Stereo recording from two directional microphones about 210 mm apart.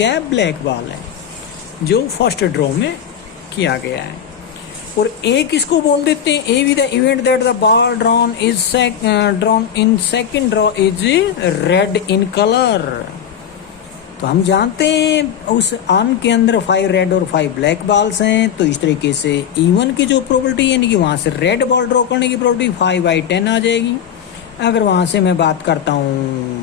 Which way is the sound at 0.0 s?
55° left (ahead or behind).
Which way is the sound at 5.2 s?
55° left (ahead or behind).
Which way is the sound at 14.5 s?
55° left (ahead or behind).